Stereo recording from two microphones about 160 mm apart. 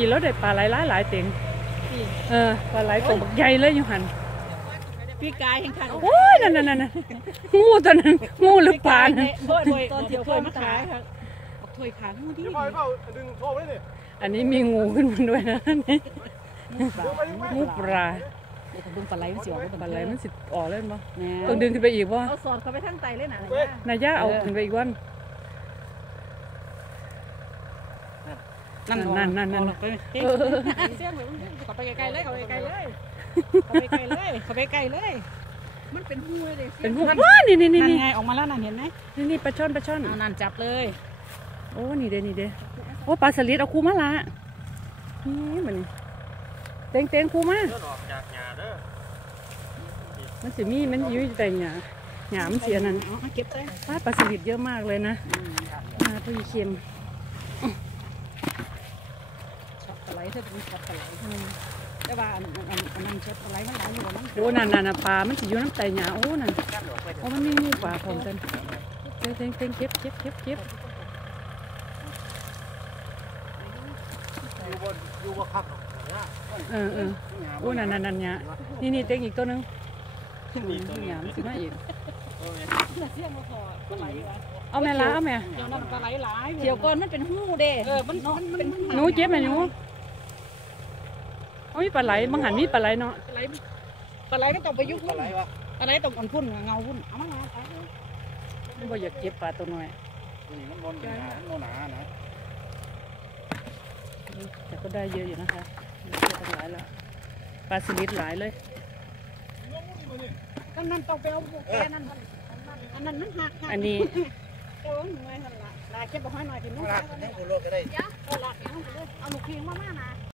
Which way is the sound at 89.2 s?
5° left (ahead or behind).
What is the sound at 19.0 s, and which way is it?
Speech, 65° right (ahead or behind).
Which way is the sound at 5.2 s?
50° right (ahead or behind).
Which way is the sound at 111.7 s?
70° right (ahead or behind).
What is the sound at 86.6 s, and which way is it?
Speech, 55° left (ahead or behind).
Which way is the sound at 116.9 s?
70° right (ahead or behind).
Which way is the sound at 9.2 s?
45° right (ahead or behind).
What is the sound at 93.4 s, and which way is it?
Speech, 50° left (ahead or behind).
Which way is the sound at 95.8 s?
60° left (ahead or behind).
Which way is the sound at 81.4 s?
90° left.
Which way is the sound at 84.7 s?
5° left (ahead or behind).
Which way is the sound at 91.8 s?
Centre (ahead or behind).